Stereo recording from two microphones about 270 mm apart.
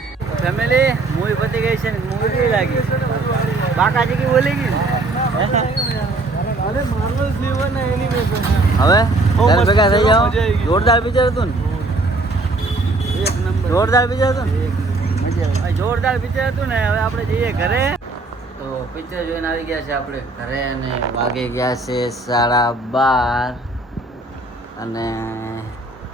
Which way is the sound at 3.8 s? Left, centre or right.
Centre.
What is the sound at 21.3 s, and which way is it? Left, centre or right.
Speech, centre.